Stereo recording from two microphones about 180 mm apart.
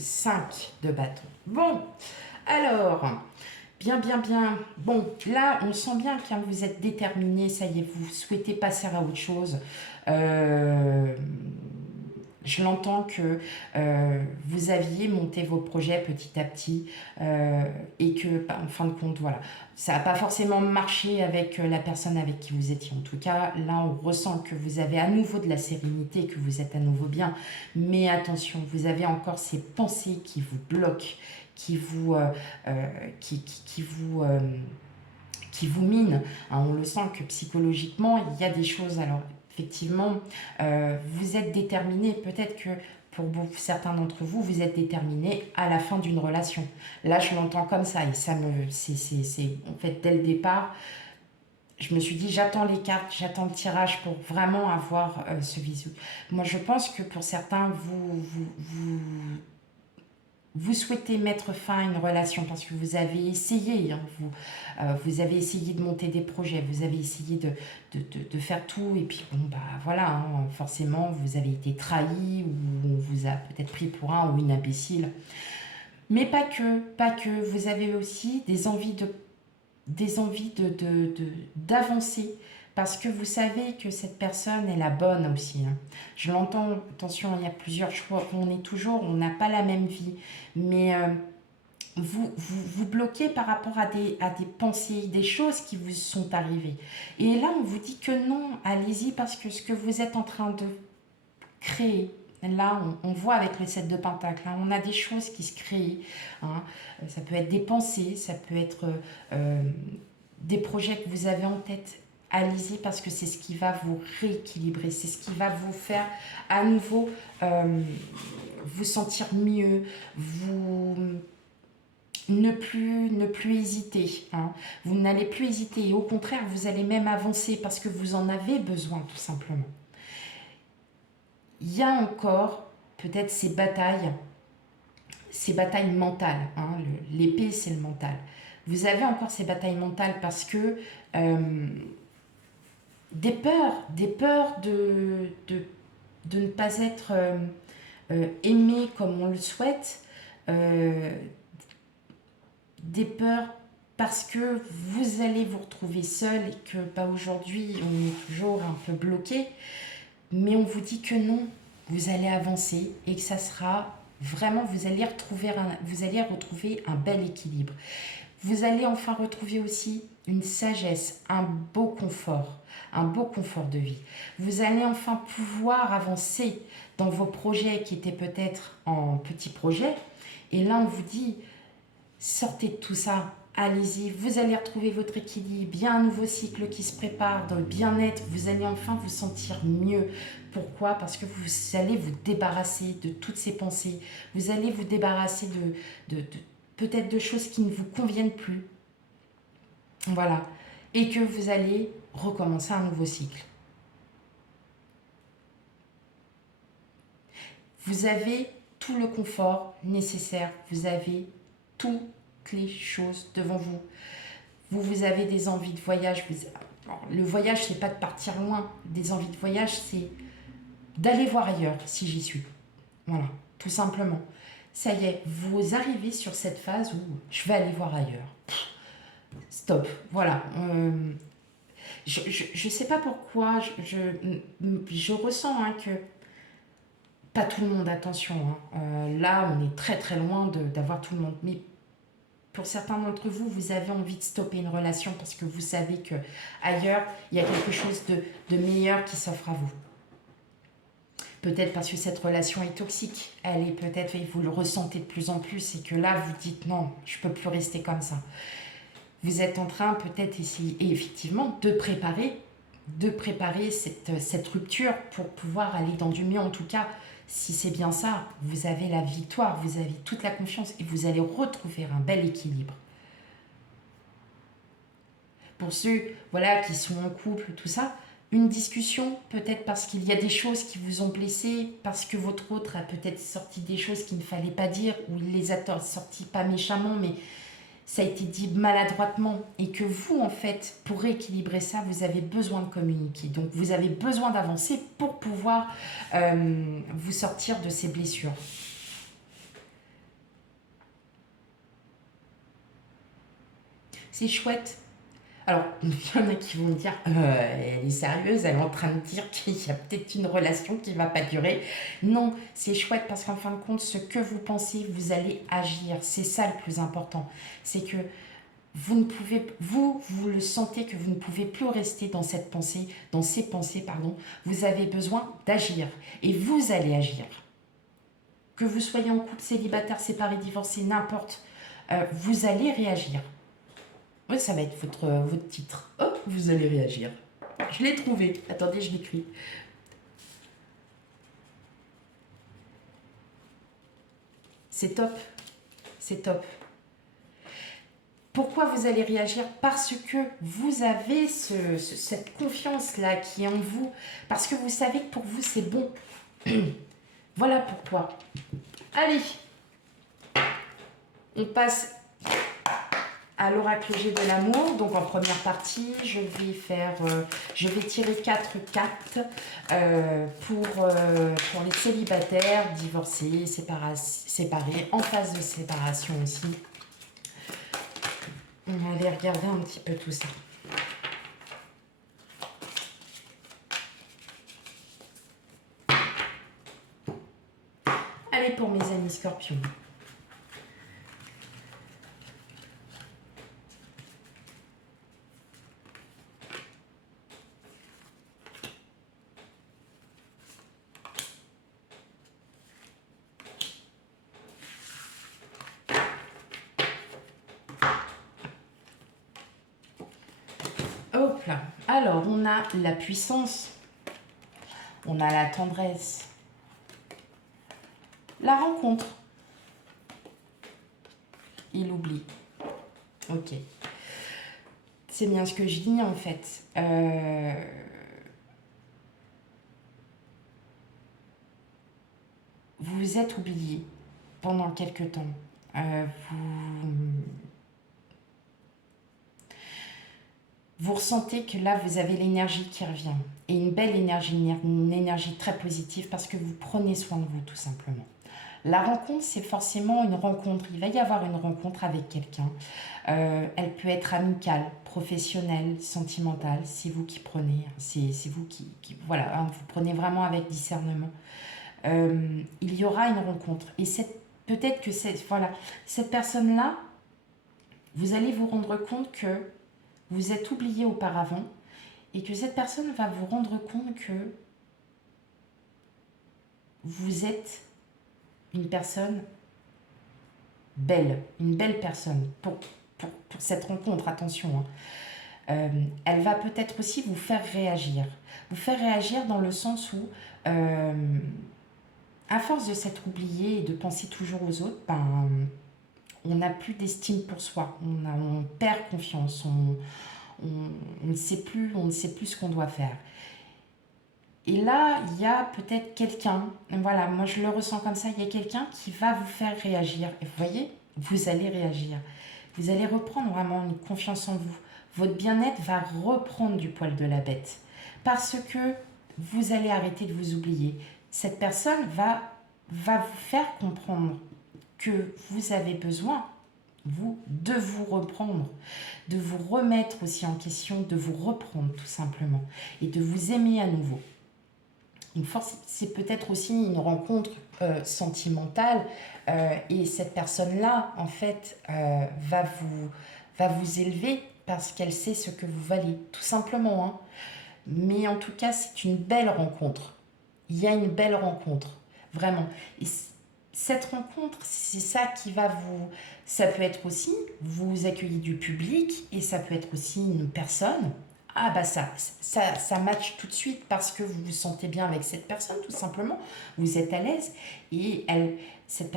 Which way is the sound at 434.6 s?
45° left (ahead or behind).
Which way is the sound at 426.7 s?
40° left (ahead or behind).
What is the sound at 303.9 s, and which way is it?
A woman's voice, 45° left (ahead or behind).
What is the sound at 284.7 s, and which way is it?
A woman's voice, 45° left (ahead or behind).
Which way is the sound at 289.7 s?
45° left (ahead or behind).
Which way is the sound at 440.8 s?
40° left (ahead or behind).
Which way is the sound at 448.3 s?
40° left (ahead or behind).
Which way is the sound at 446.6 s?
40° left (ahead or behind).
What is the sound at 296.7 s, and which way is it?
A woman's voice, 45° left (ahead or behind).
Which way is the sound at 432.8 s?
40° left (ahead or behind).